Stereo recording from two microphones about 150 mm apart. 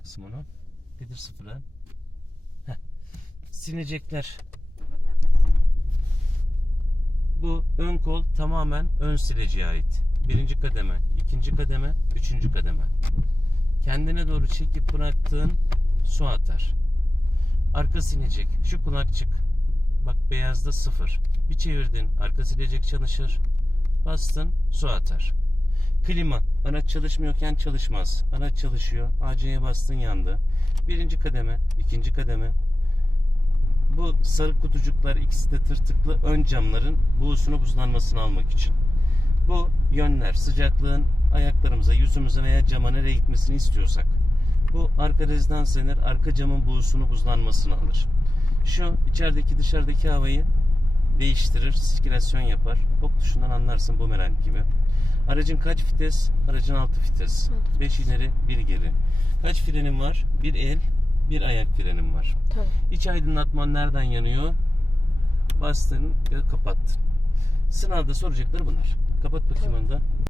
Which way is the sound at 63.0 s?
20° right (ahead or behind).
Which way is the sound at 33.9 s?
25° right (ahead or behind).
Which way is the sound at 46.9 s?
25° right (ahead or behind).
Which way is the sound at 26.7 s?
10° right (ahead or behind).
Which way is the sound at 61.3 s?
40° right (ahead or behind).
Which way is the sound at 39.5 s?
20° right (ahead or behind).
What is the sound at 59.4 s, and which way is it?
Speech, 45° right (ahead or behind).